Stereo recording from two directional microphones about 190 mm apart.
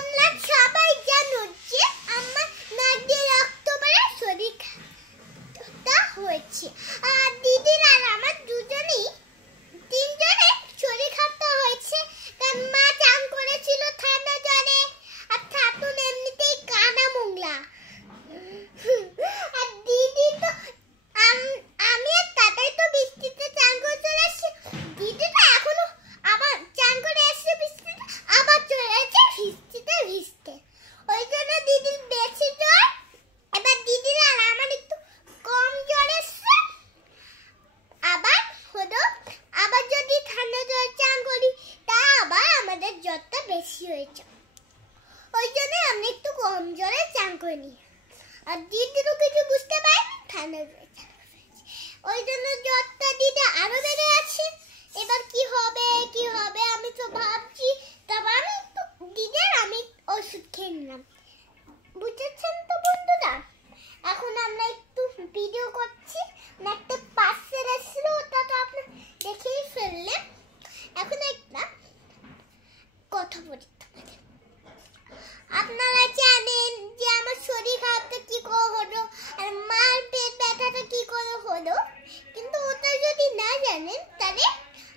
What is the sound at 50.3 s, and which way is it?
A child's voice, 20° right (ahead or behind).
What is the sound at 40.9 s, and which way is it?
Child singing, 15° right (ahead or behind).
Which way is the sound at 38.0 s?
15° right (ahead or behind).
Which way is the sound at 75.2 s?
20° right (ahead or behind).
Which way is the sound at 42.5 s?
15° right (ahead or behind).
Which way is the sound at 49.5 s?
45° right (ahead or behind).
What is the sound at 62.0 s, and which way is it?
A child's voice, 15° right (ahead or behind).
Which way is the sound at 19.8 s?
15° right (ahead or behind).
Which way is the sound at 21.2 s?
15° right (ahead or behind).